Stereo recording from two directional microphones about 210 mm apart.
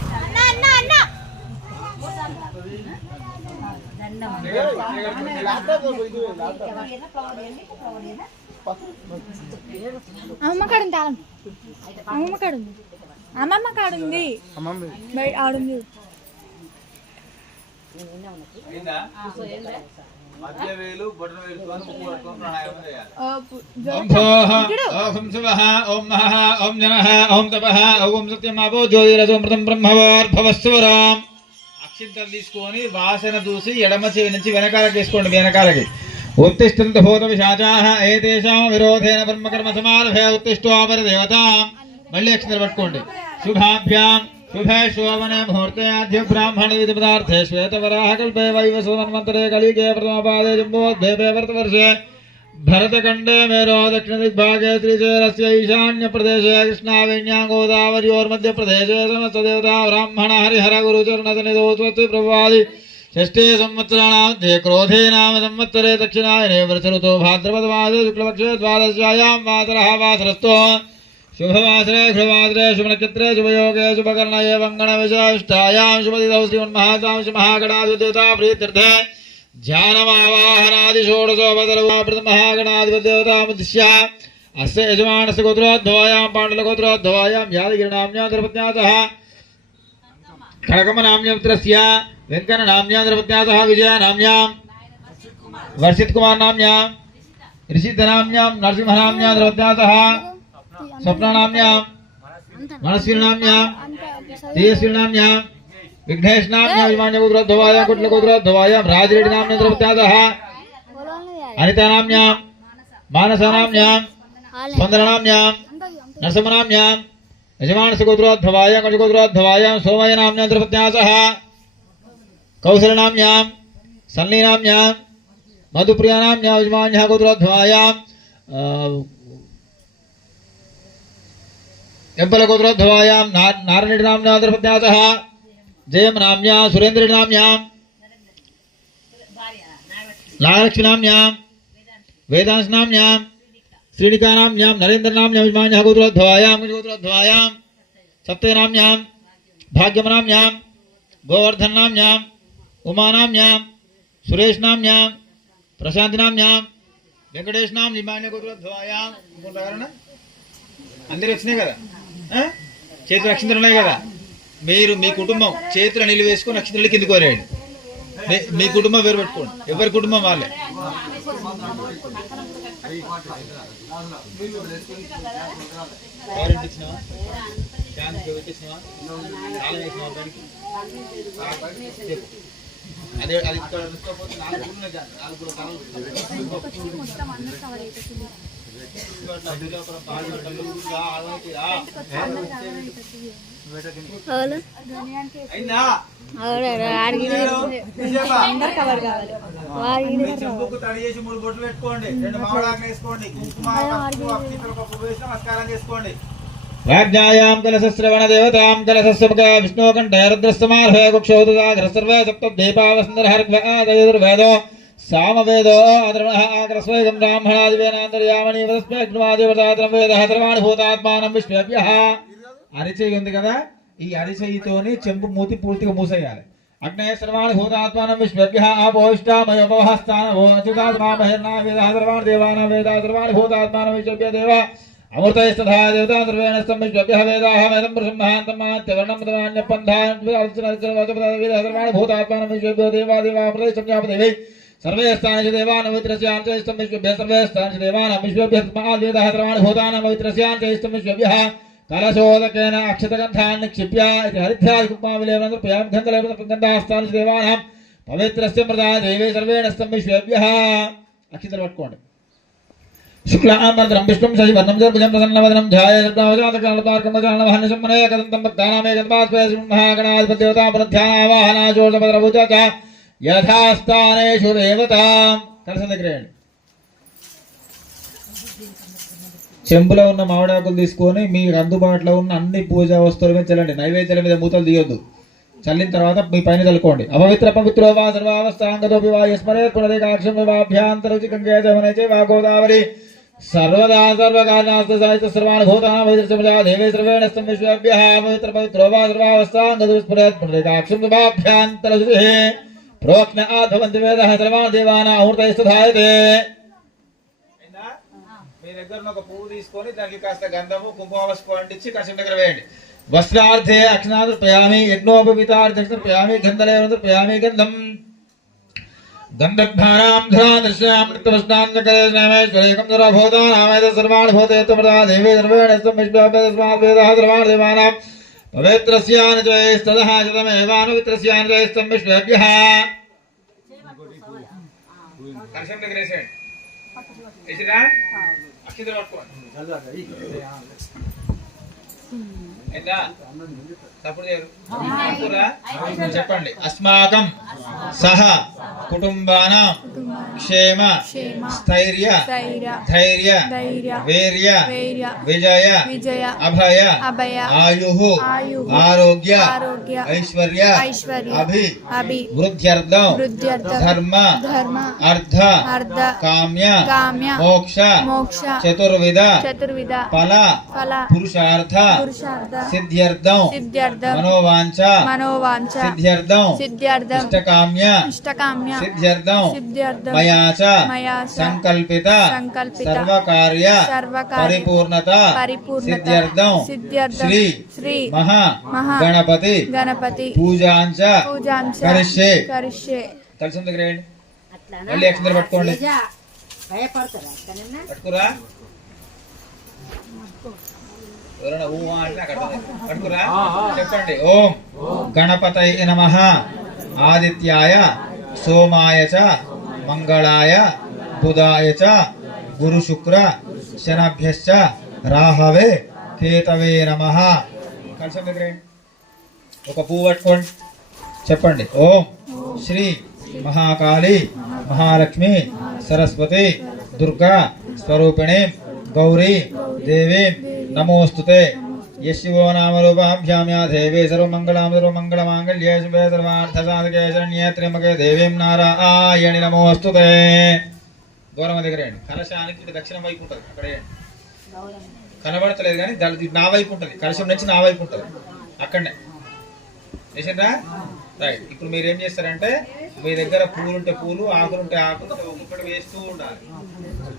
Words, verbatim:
అమ్మమ్మ కాడుంది తాళం అమ్మమ్మ కాడుంది అమ్మమ్మ కాడుంది ఆడుంది ఓం మహ ఓం జనః ఓం తపః ఓం సత్యమావో జ్యోతిరసోమృతం బ్రహ్మవోర్భవస్వరాం. అక్షింతలు తీసుకొని వాసన చూసి ఎడమ చేయి నుంచి వెనకాలకి వేసుకోండి. వెనకాలకి ఉత్తిష్టంత భూత విశాచాః ఏతేషాం విరోధేన బ్రహ్మకర్మ సమారభే ఉత్తిష్టోపర దేవతాం. మళ్ళీ అక్షింతలు పట్టుకోండి. శుభాభ్యాం శుభే శోభనే ముహూర్తే ఆద్య బ్రాహ్మణ విధి పదార్థే శ్వేతవరాహ కల్పే వైవస్వన్వంతరే కలిగే ప్రథమపాదే జంబోద్భే వర్తవర్షే భరతఖండే మేరో దక్షిణ దిగ్భాగే శ్రీశైలస్య ఈశాన్య ప్రదేశే కృష్ణావేణ్యాం గోదావర్యోర్మధ్య ప్రదేశే సమస్తదేవతా బ్రాహ్మణ హరిహర గురుచరణసన్నిధౌ స్వస్తి ప్రభువాది షష్ఠే సంవత్సరాణాం క్రోధే నామ సంవత్సరే దక్షిణాయనే వర్షఋతో భాద్రపదమాసే శుక్లపక్షే ద్వాదశ్యాయాం వాసరః వాసరస్తో శుభవాసరే శుభవాసరే శుభనక్షత్రే శుభయోగే శుభకర్ణ ఏవం గణవిశిష్టాయాం శుభతిథౌ శ్రీమన్మహాసాం శ్రీమహాగణాధిపతిదేవతా ప్రీత్యర్థే ధ్యానమావాహనాది షోడశోపదర్వామహాగణాధిపతిదేవతాముద్దిశ్య అస్య యజమానస్య గోత్రోద్భవాయాం పాండలగోత్రోద్భవాయాం యాదగిరినామ్న్యా ద్రపత్న్యాతః ఖడ్గమనామ్న్యపుత్రస్య వెంకన్ననామ్న్యా ద్రపత్న్యాతః విజయనామ్న్యాం వర్షిత్కుమారనామ్న్యాం ऋषिधनाम्न्यां नरसिंहनाम्न्यां द्रवत्यातः स्वप्नानाम्न्यां मनस्विनाम्न्यां तेजस्विनाम्न्यां विघ्नेशनाम्न्यां विमान्यगोत्रोद्भवायां कुट्लगोत्रोद्भवायां राजरेड्डिनाम्न्यां द्रवत्यातः अनितानाम्न्यां मानसानाम्न्यां स्पन्दनाम्न्यां नरसिंहनाम्न्यां यजमानसगोत्रोद्भवायां कजगोत्रोद्भवायां सोमयनाम्न्यां द्रवत्यातः कौशलनाम्न्यां सन्नीनाम्न्यां मधुप्रियानाम्न्यां यजमान्यां गोत्रोद्भवायां एम्पलगोत्रोद्भवायां नारायणनाम्न्यां द्रवत्यातः जयमनाम्न्यां सुरेन्द्रनाम्न्यां नागलक्ष्मीनाम्न्यां वेदांशनाम्न्यां श्रीनिकानाम्न्यां नरेन्द्रनाम्न्यां यजमान्यां गोत्रोद्भवायां गोत्रोद्भवायां सप्तनाम्न्यां भाग्यमनाम्न्यां गोवर्धननाम्न्यां उमानाम्न्यां सुरेशनाम्न्यां प्रशांतनाम्न्यां वेंकटेशनाम्न्यां यजमान्यां गोत्रोद्भवायां कोंटारना అందరూ వచ్చినాయి కదా చేతులు నక్షత్రాలు ఉన్నాయి కదా మీరు మీ కుటుంబం చేతులు నీళ్ళు వేసుకొని నక్షత్రాలు కిందకి వరేయండి మీ కుటుంబం వేరు పెట్టుకోండి ఎవరి కుటుంబం వాళ్ళే అదే అది మూడు బొట్లు పెట్టుకోండి రెండు మామిడాకులు వేసుకోండి కుంకుమ నమస్కారం చేసుకోండి వాజ్ఞాయాం కలశశ్రవణ దేవతాం కలశస్సుముఖ విష్ణుకంఠే రుద్రస్తమార్హే కుక్షౌతసాగర సర్వే సప్తద్వీపావసుందరహర్వేదో सामवेदो अधर्मः आग्रस्वैगं ब्राह्मणादिवेनान्तर्यामणि वदस्मेग्नवादिवदात्रं वेदः सर्वाणि भूतात्मानं विश्वेभ्यः అరిచేయి ఉంది కదా ఈ అరిచేయితోని చెంపు మూతి పూర్తిగా మూసేయాలి అగ్నేయ సర్వాణి భూతాత్మానం విశ్వేభ్యః ఆపోష్టామయోపవః స్థానవో అచ్యుతాత్మా మహిర్నా వేదః సర్వాణి దేవానాం వేదః సర్వాణి భూతాత్మానం విశ్వేభ్యః దేవ अमृतैस्तथा देवता सर्वेण स्तम्भिष्वभ्यः वेदाहमेदं प्रसम्मान्तमात्यवर्णं भूतात्मानं विश्वेभ्यो देवा देवामृतैस्तम्यापदेवै सर्वे स्थानेषु देवानपवित्रस्यान्तैस्तम्भिष्वभ्यः सर्वे स्थानेषु देवानां विश्वेभ्यः सर्वाणि भूतानां पवित्रस्यान्तैस्तम्भिष्वभ्यः कलशोदकेन अक्षतगन्धान् निक्षिप्य इति हरिद्रादिकुक्माविलेपनं समर्पयामि गन्धलेपनं गन्धास्थानेषु देवानां पवित्रस्य मृदाय देवे सर्वेण स्तम्भिष्वभ्यः अक्षतలు పట్టుకోండి शुक्लांबरधरं विष्णुं शशिवर्णं चतुर्भुजं प्रसन्नवदनं ध्यायेत् सर्वविघ्नोपशान्तये कदन्तमभक्तानामेकन्मास्पयसिंहागणाधिपत्यवतां यथास्थानेषु देवता కలశం దగ్గరేయండి చెంబులో ఉన్న మామిడాకులు తీసుకొని మీకు అందుబాటులో ఉన్న అన్ని పూజా వస్తువుల మీద చల్లండి నైవేద్యాల మీద మూతలు తీయొద్దు చల్లిన తర్వాత మీ పైన చల్లుకోండి అపవిత్ర పవిత్రో వా సర్వావస్థాంగతోపి వా యస్మరేత్ పునరేకాక్షం వాభ్యాంతరుచికంకేజవనైతే వా గోదావరి सर्वदा सर्वकार्यास्तु साहित्य सर्वाणि भूतानां पवित्रस्य देवे सर्वेण स्तम्भिष्वभ्यः पवित्र पवित्रो वा सर्वावस्थांगतुस्फुरेत् पुनरेकाक्षं वाभ्यांतरजुः प्रोक्ष्ण आधवन्ति वेदः सर्वाणि देवानां अमृतैस्तथायते మీ దగ్గర ఒక పువ్వు తీసుకొని దానికి కాస్త గంధము కుంకుమపసుపు అంటించి కలశం దగ్గర వేయండి వస్త్రార్థే అక్షనాదర్పయామి యజ్ఞోపవితార్థక్షణర్పయామి గంధలేవనర్పయామి గంధం गंधद्धारां धरादृश्यां नृत्यवस्नान्यकरेशमेश्वरेकं सर्वभूतानामेतत् सर्वाणि भूतेत्वप्रदा देवी सर्वेण स्तम्भिष्वभ्यः वेदाः सर्वाणि देवानां पवित्रस्यानिचयैस्ततः शतमेवानुपवित्रस्यानिचयैः स्तम्भिष्वभ्यः కలశం దగ్గర వేసేయండి వేసిరా అక్షింతలు పట్టుకోండి ఏందా తప్పుడు చేయరు చెప్పండి అస్మాకం సహ కుటుంబానాం క్షేమ స్థైర్య ధైర్య వీర్య విజయ అభయ ఆయుః ఆరోగ్య ఐశ్వర్య అభి వృద్ధ్యర్థం ధర్మ అర్థ కామ్య మోక్ష చతుర్విధ ఫల పురుషార్థ सिद्ध्यर्थं मनोवांछा मनोवांछा सिद्ध्यर्थं सिद्ध्यर्थं इष्टकाम्य इष्टकाम्य सिद्ध्यर्थं सिद्ध्यर्थं मया च मया च संकल्पिता संकल्पिता सर्वकार्य सर्वकार्य परिपूर्णता परिपूर्णता सिद्ध्यर्थं सिद्ध्यर्थं श्री श्री महा गणपति गणपति पूजांच पूजांच करिष्ये करिष्ये कलशం దగ్గర వేయండి మళ్ళీ అక్షంతలు పట్టుకోండి భయపడతారా కనన్నా పట్టుకురా చెప్పండి ఓం గణపతయే నమః ఆదిత్యాయ సోమాయ చ మంగళాయ బుధాయ చ గురు శుక్ర శనభ్యశ్చ రాహవే కేతవే నమః కలశం దగ్గర ఒక పువ్వు పట్టుకోండి చెప్పండి ఓం శ్రీ మహాకాళి మహాలక్ష్మి సరస్వతి దుర్గా స్వరూపిణి गौरी देवी नमोस्तुते यशिवो नाम रूपाभ्यां या देवी सर्वमंगलां सर्वमंगलमांगल्ये शिवे सर्वार्थसाधके शरण्ये त्र्यंबके देवीं नारायणि नमोस्तुते గౌరమ్మ దగ్గర రండి కలశానికి దక్షిణ వైపు ఉంటుంది అక్కడే కనబడతలేదు కానీ దాని నా వైపు ఉంటుంది కలశం నుంచి నా వైపు ఉంటుంది అక్కడనే చేసిండ్రా రైట్ ఇప్పుడు మీరు ఏం చేస్తారంటే మీ దగ్గర పూలు ఉంటే పూలు ఆకులు ఉంటే ఆకులు ఒక్కొక్కటి వేస్తూ ఉండాలి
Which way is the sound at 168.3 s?
45° left (ahead or behind).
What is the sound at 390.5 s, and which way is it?
Speech, 55° left (ahead or behind).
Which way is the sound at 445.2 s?
55° left (ahead or behind).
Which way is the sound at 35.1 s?
40° left (ahead or behind).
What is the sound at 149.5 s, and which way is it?
A man's voice, 40° left (ahead or behind).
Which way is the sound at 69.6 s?
50° left (ahead or behind).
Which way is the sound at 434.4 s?
55° left (ahead or behind).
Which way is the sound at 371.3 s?
55° left (ahead or behind).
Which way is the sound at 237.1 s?
45° left (ahead or behind).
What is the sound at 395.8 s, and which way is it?
Speech, 55° right (ahead or behind).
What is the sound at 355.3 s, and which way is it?
Speech, 55° left (ahead or behind).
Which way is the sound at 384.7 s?
55° left (ahead or behind).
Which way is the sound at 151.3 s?
40° left (ahead or behind).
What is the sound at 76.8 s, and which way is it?
Speech, 40° left (ahead or behind).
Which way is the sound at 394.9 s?
55° left (ahead or behind).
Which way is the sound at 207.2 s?
50° left (ahead or behind).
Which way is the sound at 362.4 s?
55° left (ahead or behind).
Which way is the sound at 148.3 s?
40° left (ahead or behind).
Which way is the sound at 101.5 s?
50° left (ahead or behind).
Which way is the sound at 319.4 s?
55° left (ahead or behind).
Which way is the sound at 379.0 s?
55° left (ahead or behind).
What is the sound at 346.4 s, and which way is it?
Speech, 60° left (ahead or behind).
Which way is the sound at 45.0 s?
40° left (ahead or behind).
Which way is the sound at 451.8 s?
55° left (ahead or behind).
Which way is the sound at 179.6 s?
15° left (ahead or behind).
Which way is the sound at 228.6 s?
55° left (ahead or behind).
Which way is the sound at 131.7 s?
45° left (ahead or behind).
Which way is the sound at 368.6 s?
55° left (ahead or behind).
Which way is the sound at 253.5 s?
50° left (ahead or behind).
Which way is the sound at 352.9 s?
55° left (ahead or behind).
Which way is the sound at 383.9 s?
5° right (ahead or behind).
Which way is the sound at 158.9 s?
40° left (ahead or behind).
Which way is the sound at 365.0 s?
55° left (ahead or behind).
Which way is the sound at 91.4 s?
40° left (ahead or behind).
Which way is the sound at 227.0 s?
50° left (ahead or behind).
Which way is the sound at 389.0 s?
55° left (ahead or behind).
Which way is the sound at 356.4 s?
55° left (ahead or behind).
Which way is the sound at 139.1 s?
40° left (ahead or behind).